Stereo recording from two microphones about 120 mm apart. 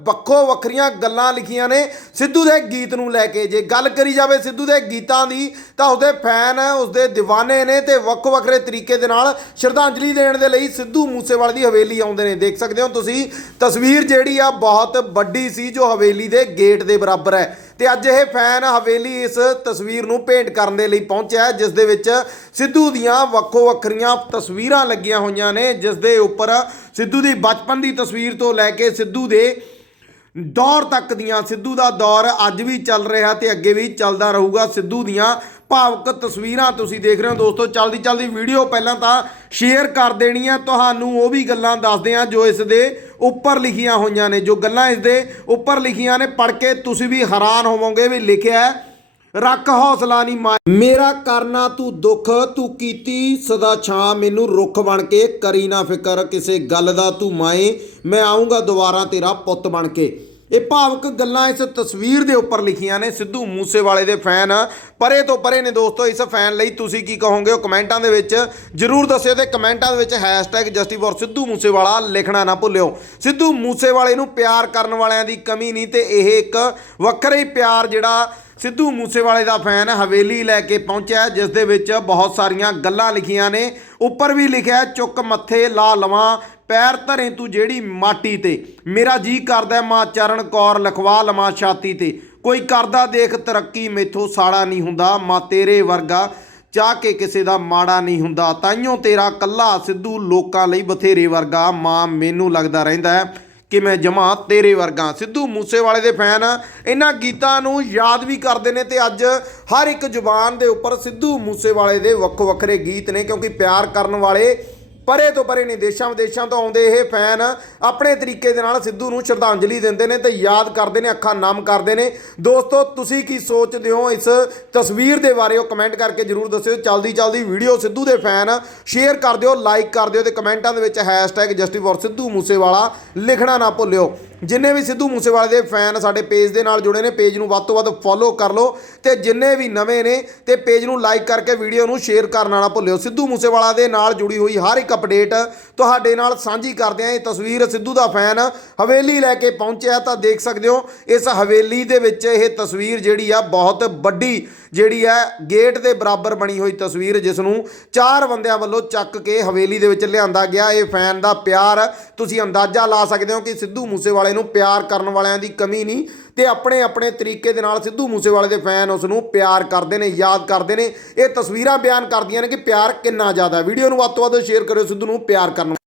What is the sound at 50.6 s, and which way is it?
A man's voice, 50° left (ahead or behind).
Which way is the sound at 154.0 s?
25° left (ahead or behind).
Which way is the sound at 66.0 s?
30° left (ahead or behind).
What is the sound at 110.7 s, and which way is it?
A man's voice, 50° left (ahead or behind).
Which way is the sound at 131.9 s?
40° left (ahead or behind).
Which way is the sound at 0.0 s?
35° left (ahead or behind).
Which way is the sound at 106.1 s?
20° left (ahead or behind).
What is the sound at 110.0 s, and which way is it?
A man's voice, 30° left (ahead or behind).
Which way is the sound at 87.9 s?
20° left (ahead or behind).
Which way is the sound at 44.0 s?
20° left (ahead or behind).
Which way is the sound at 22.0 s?
30° left (ahead or behind).